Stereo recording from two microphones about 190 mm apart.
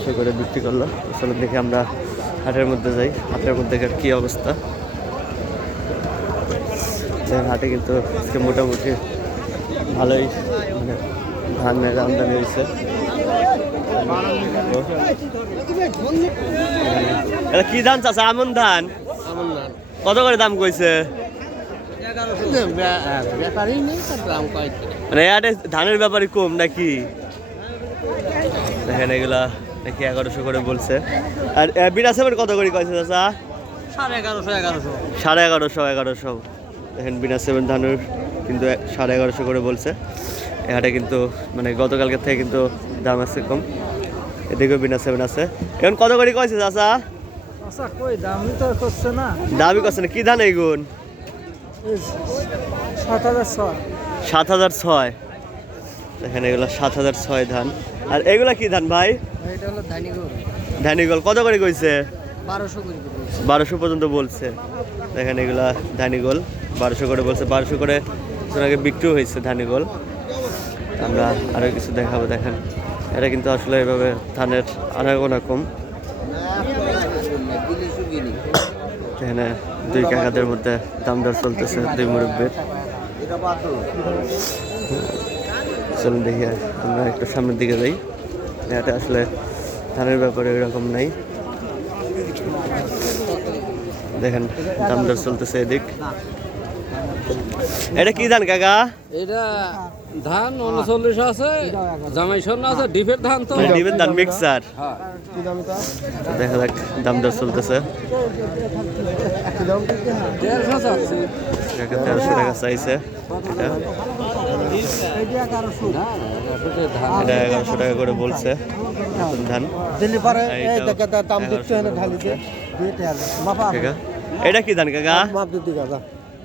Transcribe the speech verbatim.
ছয় করে বিক্রি করলো। চলো দেখে আমরা হাটের মধ্যে যাই, হাটের মধ্যে কি অবস্থা। হাটে কিন্তু আজকে মোটামুটি ভালোই মানে ধানের আমদানি হয়েছে। এটা কি ধান চাষা? আমন ধান। কত করে দাম কইছে? মানে ধানের ব্যাপারে কম নাকি? দেখেন এগুলা নাকি এগারোশো করে বলছে। আর বিনা সেমের কত করে কইছে চাচা? সাড়ে এগারোশো এগারোশো সাড়ে এগারোশো এগারোশো দেখেন বিনা সেভেন ধানের কিন্তু সাড়ে এগারোশো করে বলছে। এই হাটে কিন্তু মানে গতকালকের থেকে কিন্তু দাম আছে কম। এদিকেও বিনা সেভেন আছে। এখন কত করে কইছে চাচা? দামই তো করছে না। দামই করছে না। কি ধান এইগুন? সাত হাজার ছয় সাত হাজার ছয় দেখেন এগুলো সাত হাজার ছয় ধান। আর এগুলা কি ধান ভাই? ধানিগল। কত করে কইছে? বারোশো বারোশো পর্যন্ত বলছে। দেখেন এগুলা ধানিগল বারোশো করে বলছে। বারোশো করে আগে বিক্রিও হয়েছে ধানিগল। আমরা আরও কিছু দেখাবো। দেখেন এটা কিন্তু আসলে এভাবে ধানের আনাগোনা কম। এখানে দুই কাকাদের মধ্যে দাম দর চলতেছে দুই মুরব্বীর। চলুন দেখি আমরা একটু সামনের দিকে যাই। এটা আসলে ধানের ব্যাপারে এরকম নাই। দেখেন দাম দর চলতেছে এদিক। এটা কি ধান কাকা? এটা ধান উনচল্লিশ আছে, জামাই স্বর্ণ আছে, ডিপের ধান। তো ডিপের ধান মিক্সার। দেখা যাক দাম দর চলতেছে। তেরোশো টাকা চাইছে। এটা এগারোশো টাকা করে বলছে ধান। এটা কি ধান কাকা?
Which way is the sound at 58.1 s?
10° left (ahead or behind).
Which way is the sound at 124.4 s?
Centre (ahead or behind).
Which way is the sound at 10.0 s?
25° left (ahead or behind).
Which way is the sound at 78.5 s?
20° left (ahead or behind).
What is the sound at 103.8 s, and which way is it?
Speech, centre (ahead or behind).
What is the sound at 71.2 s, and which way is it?
Speech, 5° left (ahead or behind).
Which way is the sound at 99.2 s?
25° left (ahead or behind).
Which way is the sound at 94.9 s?
5° right (ahead or behind).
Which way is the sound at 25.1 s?
5° left (ahead or behind).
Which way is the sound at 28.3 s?
55° left (ahead or behind).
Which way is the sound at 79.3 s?
5° left (ahead or behind).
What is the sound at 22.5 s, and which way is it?
Speech, 10° right (ahead or behind).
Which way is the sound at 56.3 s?
Centre (ahead or behind).